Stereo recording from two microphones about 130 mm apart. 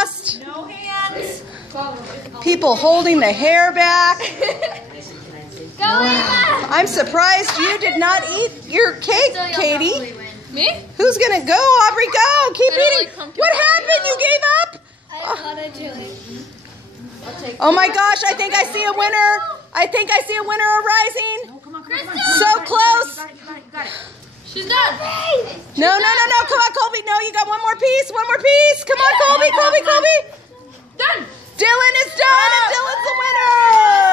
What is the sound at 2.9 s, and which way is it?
A child's voice, 10° right (ahead or behind).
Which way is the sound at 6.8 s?
Centre (ahead or behind).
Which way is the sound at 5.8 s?
10° left (ahead or behind).